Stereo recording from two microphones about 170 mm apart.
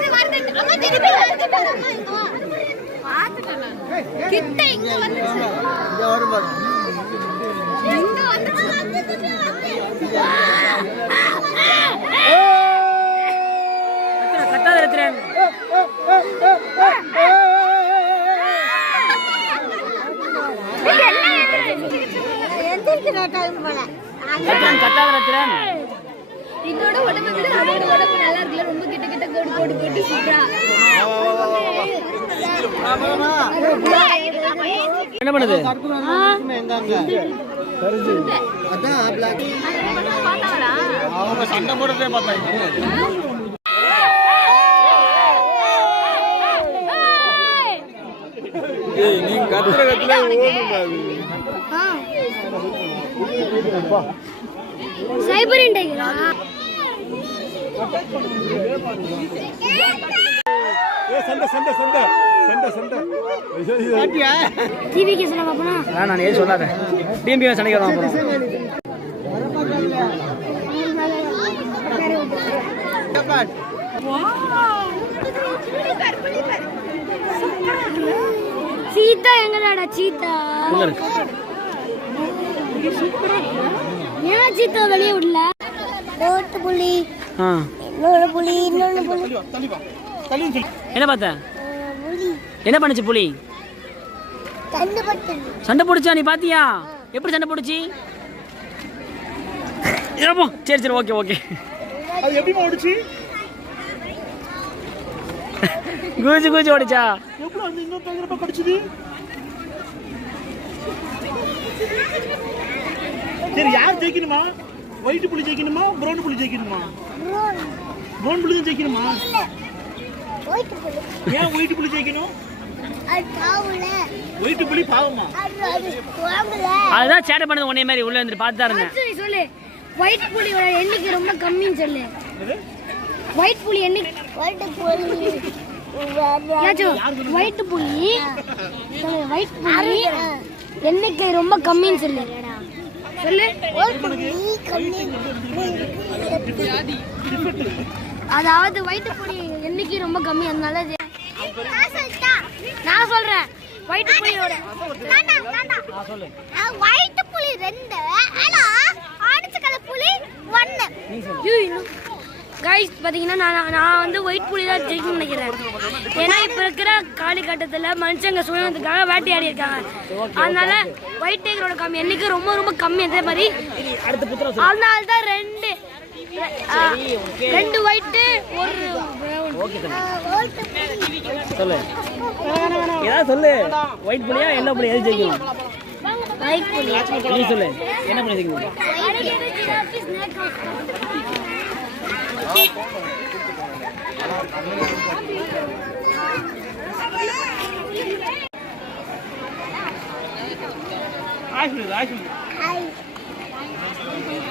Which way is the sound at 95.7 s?
5° left (ahead or behind).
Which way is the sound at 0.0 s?
50° left (ahead or behind).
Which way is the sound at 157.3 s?
20° right (ahead or behind).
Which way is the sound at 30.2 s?
45° right (ahead or behind).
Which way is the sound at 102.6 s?
65° right (ahead or behind).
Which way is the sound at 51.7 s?
25° right (ahead or behind).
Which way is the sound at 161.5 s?
15° right (ahead or behind).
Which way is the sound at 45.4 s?
45° right (ahead or behind).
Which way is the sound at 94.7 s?
15° right (ahead or behind).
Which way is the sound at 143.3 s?
55° left (ahead or behind).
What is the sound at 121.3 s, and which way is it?
A man's voice, 75° right (ahead or behind).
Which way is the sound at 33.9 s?
45° right (ahead or behind).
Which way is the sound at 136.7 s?
55° left (ahead or behind).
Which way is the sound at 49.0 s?
20° left (ahead or behind).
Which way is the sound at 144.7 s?
40° right (ahead or behind).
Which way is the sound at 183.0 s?
15° left (ahead or behind).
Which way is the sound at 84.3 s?
25° left (ahead or behind).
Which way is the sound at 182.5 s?
Centre (ahead or behind).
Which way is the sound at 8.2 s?
60° left (ahead or behind).